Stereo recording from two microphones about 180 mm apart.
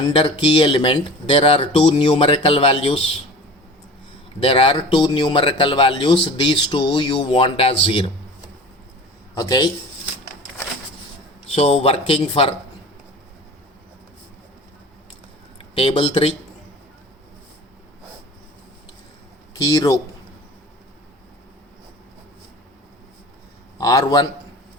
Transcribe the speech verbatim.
Under key element, there are two numerical values. There are two numerical values. These two you want as zero. Okay. So working for table three, key row R one,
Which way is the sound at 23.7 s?
20° left (ahead or behind).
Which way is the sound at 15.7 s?
30° left (ahead or behind).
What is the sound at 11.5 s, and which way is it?
Speech, 35° left (ahead or behind).